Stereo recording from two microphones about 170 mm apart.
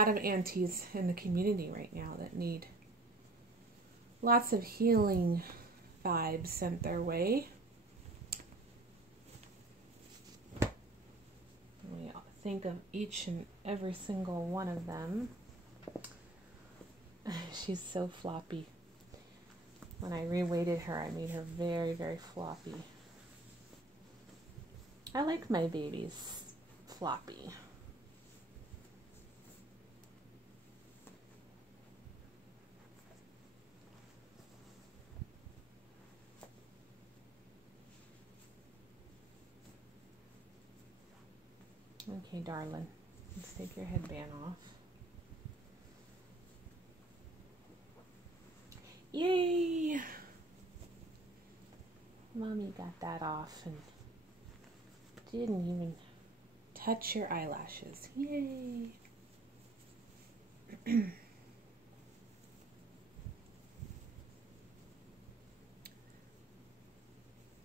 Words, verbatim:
A lot of aunties in the community right now that need lots of healing vibes sent their way. We think of each and every single one of them. She's so floppy. When I reweighted her, I made her very, very floppy. I like my babies floppy. Okay, darling, let's take your headband off. Yay! Mommy got that off and didn't even touch your eyelashes. Yay!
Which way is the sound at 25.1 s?
25° right (ahead or behind).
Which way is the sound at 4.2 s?
60° right (ahead or behind).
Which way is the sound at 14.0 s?
20° right (ahead or behind).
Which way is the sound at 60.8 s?
60° right (ahead or behind).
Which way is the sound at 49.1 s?
30° right (ahead or behind).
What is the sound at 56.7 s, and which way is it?
A woman's voice, 60° right (ahead or behind).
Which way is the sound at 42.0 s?
25° right (ahead or behind).